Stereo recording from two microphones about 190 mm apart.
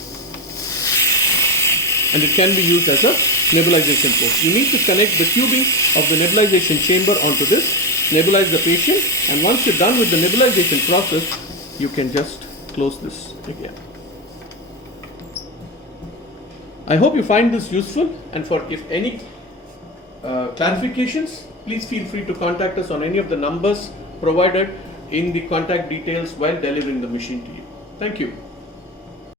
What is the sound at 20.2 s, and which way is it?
Speech, 25° left (ahead or behind).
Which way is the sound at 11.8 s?
30° left (ahead or behind).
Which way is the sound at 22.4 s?
30° left (ahead or behind).